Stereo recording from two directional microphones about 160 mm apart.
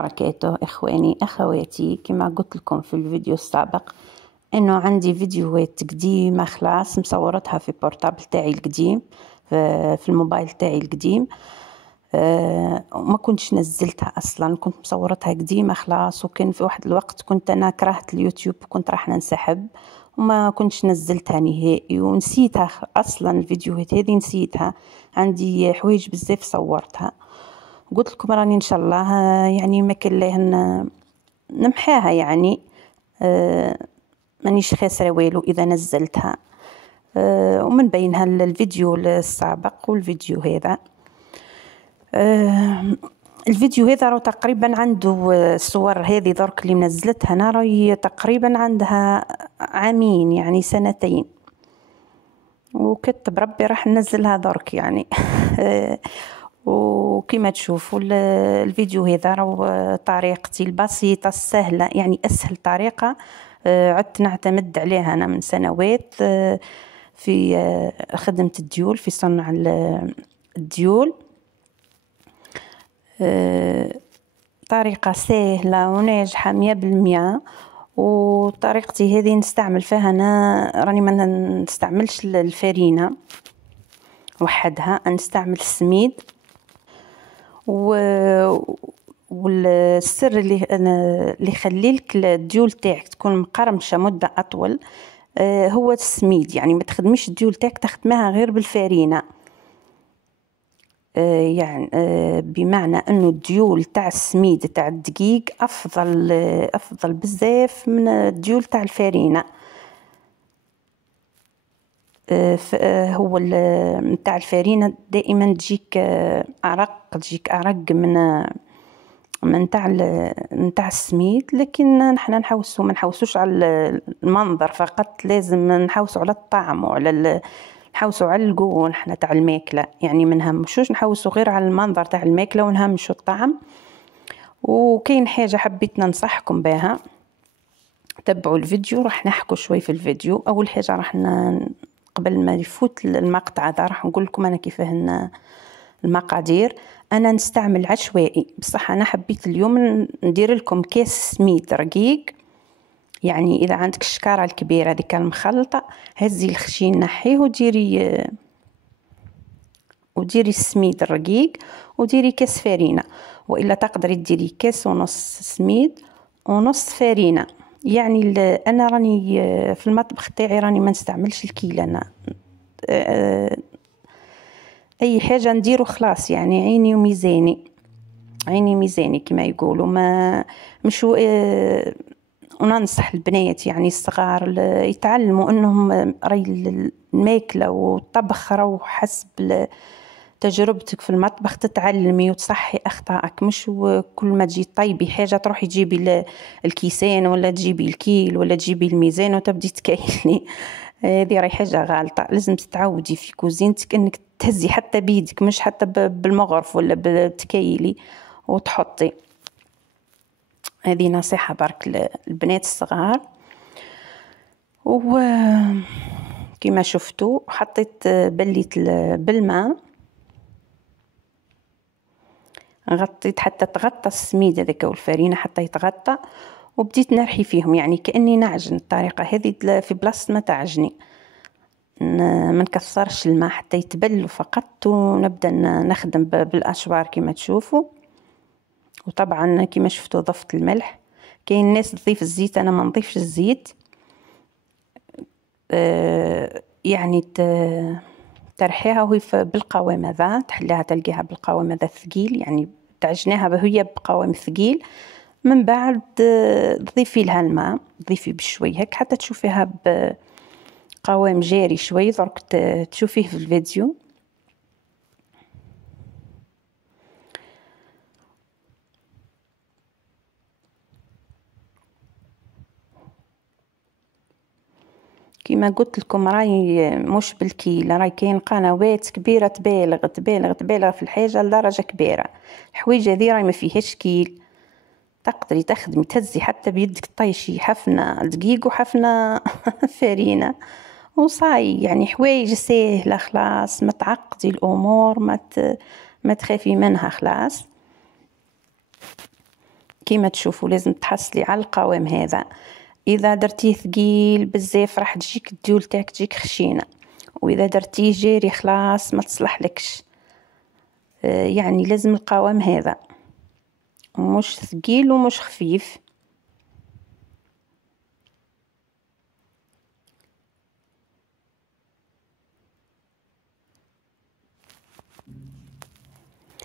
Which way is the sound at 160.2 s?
25° right (ahead or behind).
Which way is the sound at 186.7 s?
25° right (ahead or behind).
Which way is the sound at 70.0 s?
20° right (ahead or behind).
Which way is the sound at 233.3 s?
25° right (ahead or behind).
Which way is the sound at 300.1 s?
20° right (ahead or behind).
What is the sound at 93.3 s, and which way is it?
Speech, 25° right (ahead or behind).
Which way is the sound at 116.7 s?
25° right (ahead or behind).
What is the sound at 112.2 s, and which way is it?
Speech, 30° right (ahead or behind).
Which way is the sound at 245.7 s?
25° right (ahead or behind).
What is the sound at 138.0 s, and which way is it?
Speech, 25° right (ahead or behind).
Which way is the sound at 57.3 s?
30° right (ahead or behind).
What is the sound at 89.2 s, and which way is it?
Speech, 25° right (ahead or behind).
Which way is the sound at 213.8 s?
30° right (ahead or behind).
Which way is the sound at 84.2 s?
30° right (ahead or behind).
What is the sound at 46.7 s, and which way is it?
A woman's voice, 35° right (ahead or behind).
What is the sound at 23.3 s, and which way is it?
Speech, 30° right (ahead or behind).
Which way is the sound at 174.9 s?
25° right (ahead or behind).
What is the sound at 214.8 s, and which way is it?
A woman's voice, 30° right (ahead or behind).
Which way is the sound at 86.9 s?
30° right (ahead or behind).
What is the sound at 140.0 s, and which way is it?
Speech, 25° right (ahead or behind).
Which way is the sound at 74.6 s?
30° right (ahead or behind).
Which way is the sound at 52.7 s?
35° right (ahead or behind).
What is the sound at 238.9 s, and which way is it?
Speech, 25° right (ahead or behind).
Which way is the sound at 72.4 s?
30° right (ahead or behind).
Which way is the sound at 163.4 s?
30° right (ahead or behind).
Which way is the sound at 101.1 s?
25° right (ahead or behind).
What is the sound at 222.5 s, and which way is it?
A woman's voice, 25° right (ahead or behind).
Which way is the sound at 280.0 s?
25° right (ahead or behind).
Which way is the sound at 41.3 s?
35° right (ahead or behind).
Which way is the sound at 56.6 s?
40° right (ahead or behind).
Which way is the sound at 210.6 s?
30° right (ahead or behind).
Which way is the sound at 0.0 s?
25° right (ahead or behind).